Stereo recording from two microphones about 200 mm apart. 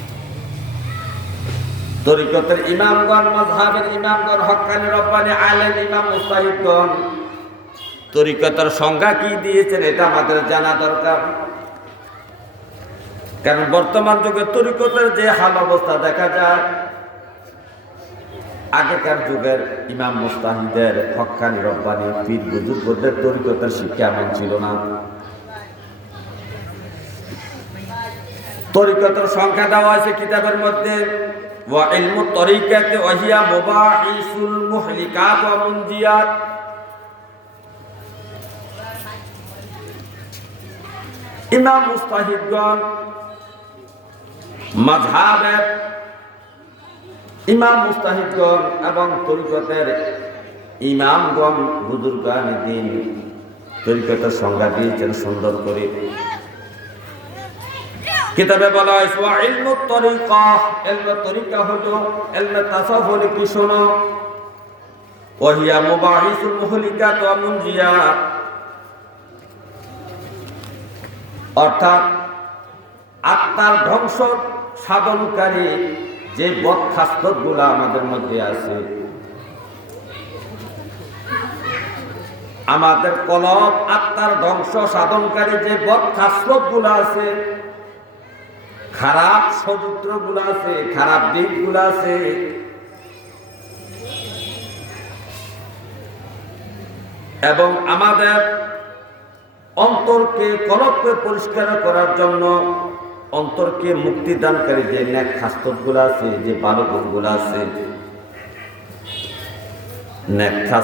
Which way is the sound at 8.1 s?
Centre (ahead or behind).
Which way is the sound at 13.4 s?
10° right (ahead or behind).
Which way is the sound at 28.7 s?
15° right (ahead or behind).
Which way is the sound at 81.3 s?
50° left (ahead or behind).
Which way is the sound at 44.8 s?
10° right (ahead or behind).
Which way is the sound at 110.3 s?
10° right (ahead or behind).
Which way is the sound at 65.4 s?
15° right (ahead or behind).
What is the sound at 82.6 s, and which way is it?
A man's voice, 10° right (ahead or behind).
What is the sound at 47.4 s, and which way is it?
Speech, 15° right (ahead or behind).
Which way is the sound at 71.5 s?
15° right (ahead or behind).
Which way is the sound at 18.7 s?
15° right (ahead or behind).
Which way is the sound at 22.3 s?
15° right (ahead or behind).